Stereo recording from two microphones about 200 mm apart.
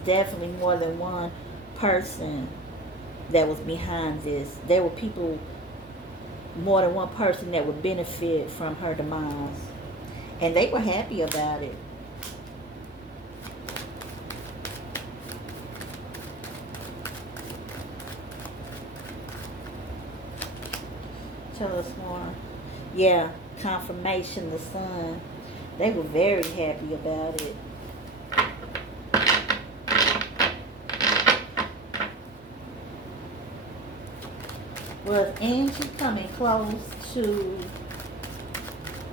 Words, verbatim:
definitely more than one person that was behind this. There were people, more than one person that would benefit from her demise. And they were happy about it. Tell us more. Yeah, confirmation, the sun. They were very happy about it. Was Angie coming close to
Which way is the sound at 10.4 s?
25° left (ahead or behind).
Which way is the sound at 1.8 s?
30° left (ahead or behind).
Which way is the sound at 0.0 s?
25° left (ahead or behind).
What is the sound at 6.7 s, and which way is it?
Speech, 25° left (ahead or behind).